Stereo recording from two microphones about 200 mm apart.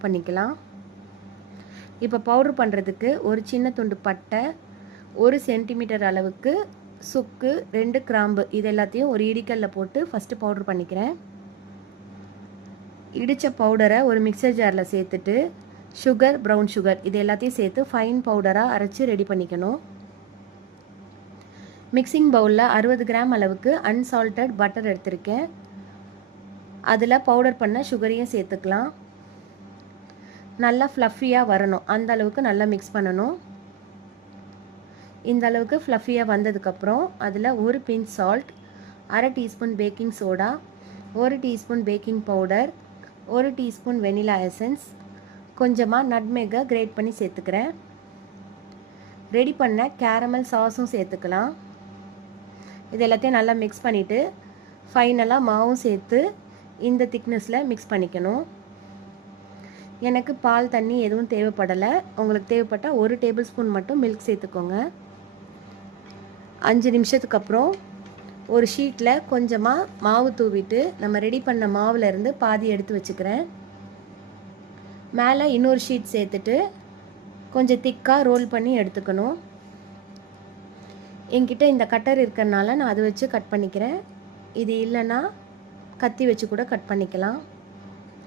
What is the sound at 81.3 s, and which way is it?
A woman's voice, 55° right (ahead or behind).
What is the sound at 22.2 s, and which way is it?
A woman's voice, 65° right (ahead or behind).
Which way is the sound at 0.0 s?
60° right (ahead or behind).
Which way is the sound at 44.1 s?
60° right (ahead or behind).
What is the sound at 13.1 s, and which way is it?
A woman's voice, 60° right (ahead or behind).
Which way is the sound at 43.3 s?
60° right (ahead or behind).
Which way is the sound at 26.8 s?
60° right (ahead or behind).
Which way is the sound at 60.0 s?
60° right (ahead or behind).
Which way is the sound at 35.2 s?
60° right (ahead or behind).